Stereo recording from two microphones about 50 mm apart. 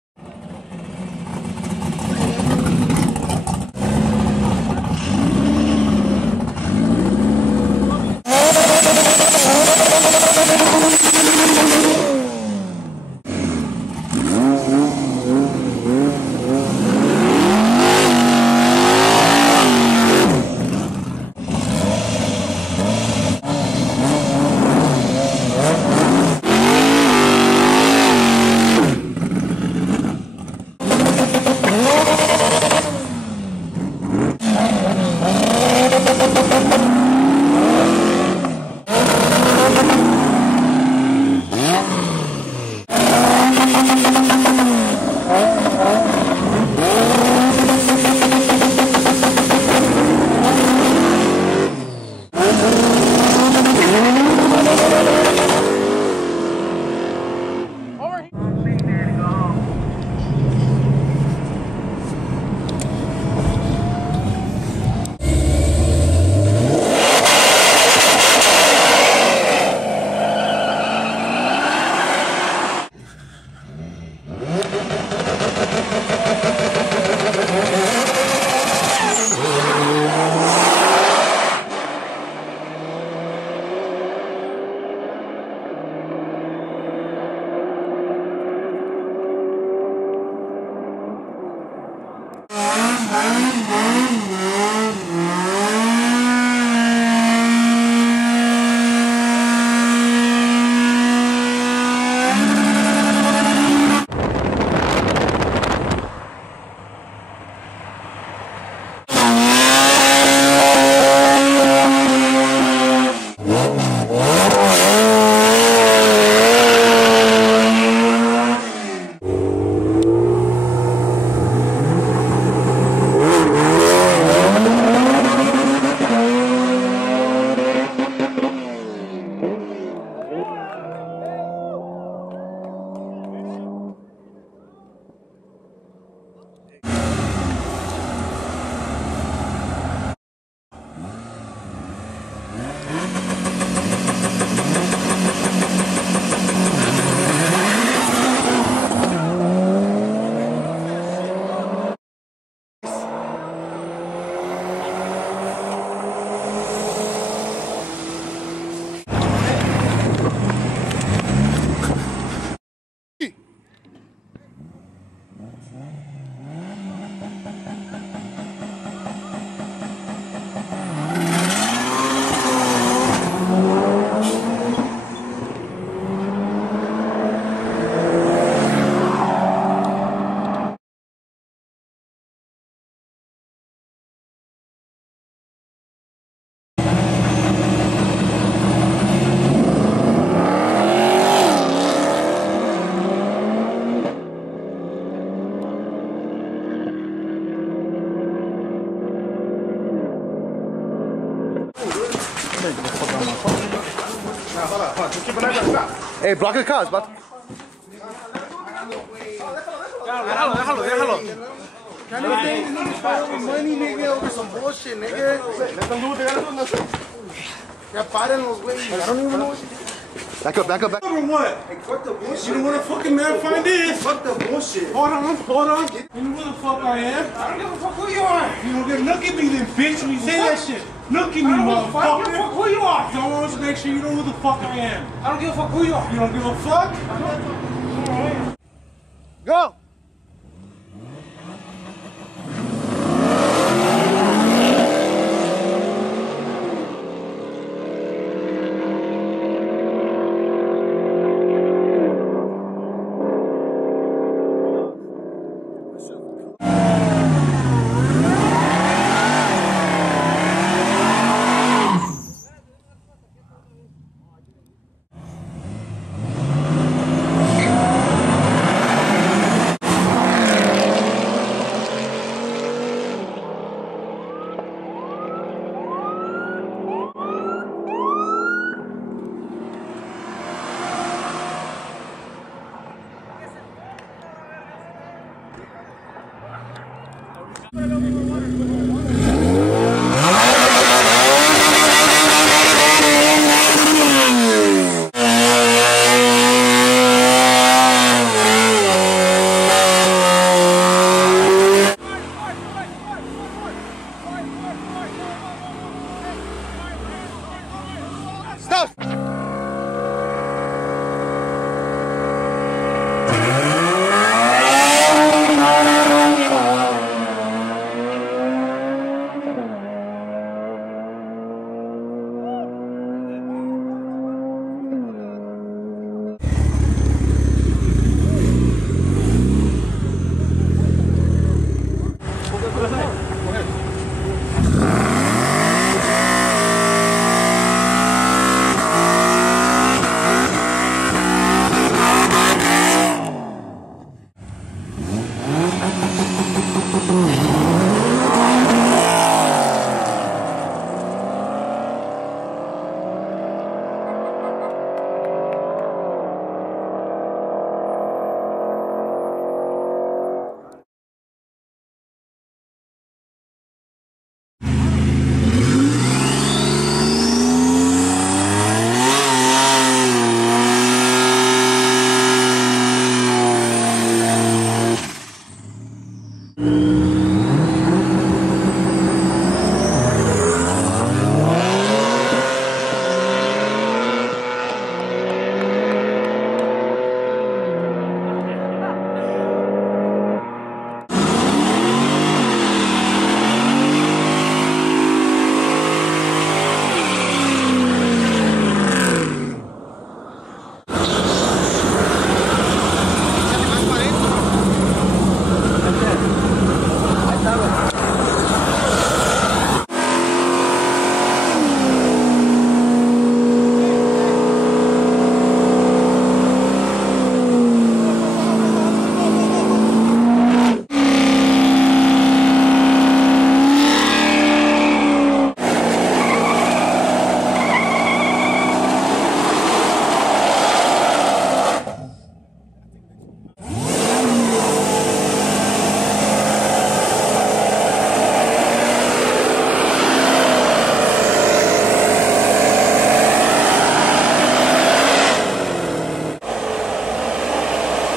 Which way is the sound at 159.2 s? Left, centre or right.
Centre.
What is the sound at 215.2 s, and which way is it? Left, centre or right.
Speech, centre.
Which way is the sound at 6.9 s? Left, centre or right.
Left.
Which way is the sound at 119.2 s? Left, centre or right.
Centre.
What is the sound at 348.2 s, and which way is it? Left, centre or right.
Vehicle, right.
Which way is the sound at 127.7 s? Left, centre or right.
Centre.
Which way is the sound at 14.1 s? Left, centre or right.
Right.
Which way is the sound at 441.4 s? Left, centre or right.
Right.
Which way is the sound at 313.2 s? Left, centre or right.
Left.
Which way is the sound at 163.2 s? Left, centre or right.
Centre.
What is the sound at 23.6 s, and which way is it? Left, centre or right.
Vehicle, centre.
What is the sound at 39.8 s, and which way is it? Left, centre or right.
Vehicle, centre.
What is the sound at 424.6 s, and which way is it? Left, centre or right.
Vehicle, centre.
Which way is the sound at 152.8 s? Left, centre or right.
Centre.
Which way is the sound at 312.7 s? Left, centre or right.
Left.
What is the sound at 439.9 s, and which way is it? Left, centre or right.
Vehicle, centre.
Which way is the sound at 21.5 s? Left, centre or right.
Centre.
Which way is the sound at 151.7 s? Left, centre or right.
Centre.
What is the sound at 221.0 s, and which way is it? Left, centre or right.
Speech, centre.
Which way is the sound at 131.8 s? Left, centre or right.
Centre.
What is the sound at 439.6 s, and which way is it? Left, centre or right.
Vehicle, right.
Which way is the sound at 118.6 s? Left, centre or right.
Centre.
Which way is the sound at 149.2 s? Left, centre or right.
Centre.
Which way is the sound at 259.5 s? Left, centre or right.
Centre.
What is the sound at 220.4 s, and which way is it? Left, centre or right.
Speech, centre.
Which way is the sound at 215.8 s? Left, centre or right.
Centre.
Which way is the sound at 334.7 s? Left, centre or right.
Centre.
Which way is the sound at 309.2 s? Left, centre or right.
Left.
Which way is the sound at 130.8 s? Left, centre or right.
Left.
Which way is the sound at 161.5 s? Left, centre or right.
Centre.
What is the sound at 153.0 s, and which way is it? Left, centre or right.
Vehicle, centre.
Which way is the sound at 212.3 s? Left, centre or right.
Left.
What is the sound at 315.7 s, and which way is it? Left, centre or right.
Vehicle, left.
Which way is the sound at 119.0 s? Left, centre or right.
Centre.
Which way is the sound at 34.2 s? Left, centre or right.
Centre.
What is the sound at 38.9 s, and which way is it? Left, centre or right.
Roar, centre.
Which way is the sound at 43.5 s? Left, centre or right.
Left.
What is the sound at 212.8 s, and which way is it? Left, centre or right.
Speech, centre.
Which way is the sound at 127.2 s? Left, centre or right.
Centre.